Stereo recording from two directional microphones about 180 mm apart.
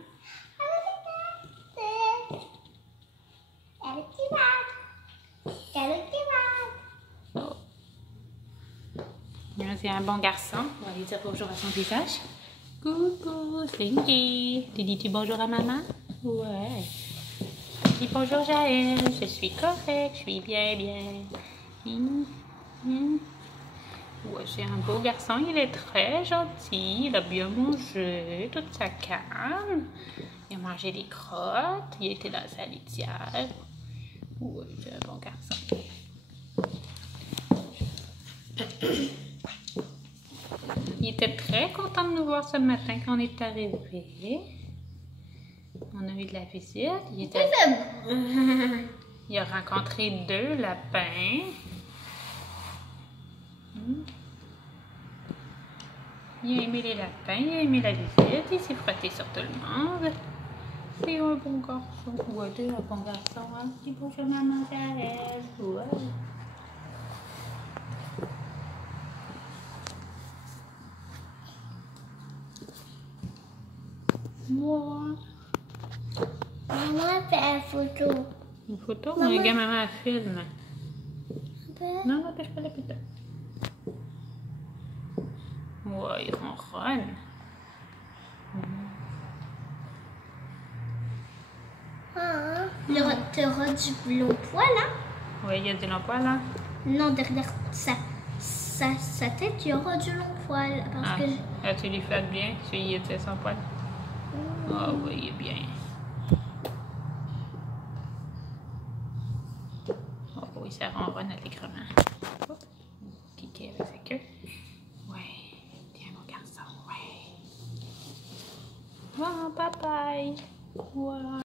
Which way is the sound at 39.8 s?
5° left (ahead or behind).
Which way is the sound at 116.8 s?
5° left (ahead or behind).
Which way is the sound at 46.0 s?
5° left (ahead or behind).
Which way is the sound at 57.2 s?
5° left (ahead or behind).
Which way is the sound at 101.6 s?
Centre (ahead or behind).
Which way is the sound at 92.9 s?
Centre (ahead or behind).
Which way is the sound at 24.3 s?
Centre (ahead or behind).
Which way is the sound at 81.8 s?
25° right (ahead or behind).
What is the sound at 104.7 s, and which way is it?
Speech, 5° left (ahead or behind).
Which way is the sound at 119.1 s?
5° left (ahead or behind).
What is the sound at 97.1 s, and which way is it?
A woman's voice, 5° right (ahead or behind).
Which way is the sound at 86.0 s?
5° left (ahead or behind).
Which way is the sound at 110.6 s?
5° left (ahead or behind).